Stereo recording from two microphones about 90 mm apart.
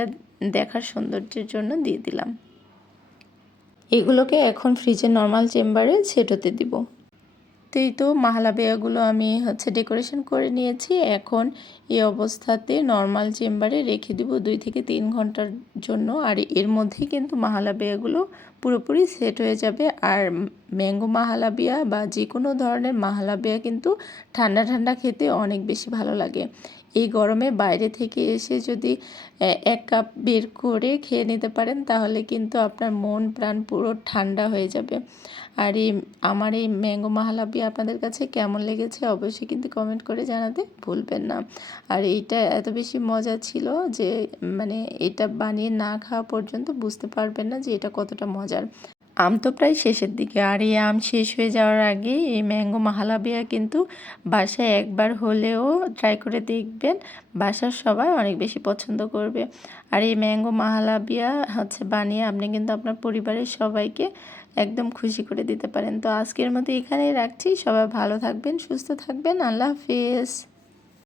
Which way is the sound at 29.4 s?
50° left (ahead or behind).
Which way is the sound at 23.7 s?
35° left (ahead or behind).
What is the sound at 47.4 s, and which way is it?
A woman's voice, 40° left (ahead or behind).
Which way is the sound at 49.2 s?
15° left (ahead or behind).